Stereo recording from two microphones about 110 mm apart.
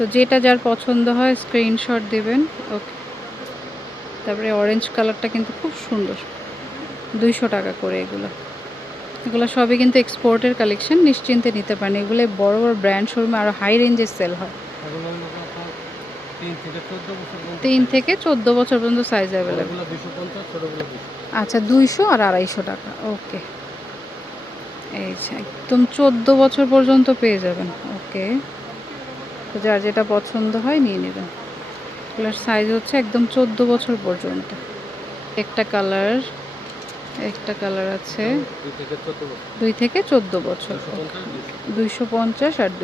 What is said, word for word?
তো যেটা যার পছন্দ হয় স্ক্রিনশট দেবেন। ওকে, তারপরে অরেঞ্জ কালারটা কিন্তু খুব সুন্দর, দুইশো টাকা করে। এগুলো এগুলো সবই কিন্তু এক্সপোর্টের কালেকশন, নিশ্চিন্তে নিতে পারেন। এগুলো বড় বড় ব্র্যান্ড শোরুমে আরও হাই রেঞ্জে সেল হয়। তিন থেকে চোদ্দ বছর পর্যন্ত সাইজ অ্যাভেলেবেল। আচ্ছা, দুইশো আর আড়াইশো টাকা। ওকে, এই একদম চোদ্দ বছর পর্যন্ত পেয়ে যাবেন। ওকে, তো যার যেটা পছন্দ হয় নিয়ে নেবেন। এগুলোর সাইজ হচ্ছে একদম চোদ্দ বছর পর্যন্ত। একটা কালার একটা কালার আছে দুই থেকে চোদ্দ বছর, দুইশো পঞ্চাশ আর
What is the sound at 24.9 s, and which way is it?
Speech, 15° left (ahead or behind).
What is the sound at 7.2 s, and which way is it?
Speech, 15° left (ahead or behind).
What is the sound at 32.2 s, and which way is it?
Speech, 15° left (ahead or behind).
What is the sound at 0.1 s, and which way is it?
Speech, 15° left (ahead or behind).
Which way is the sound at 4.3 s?
5° left (ahead or behind).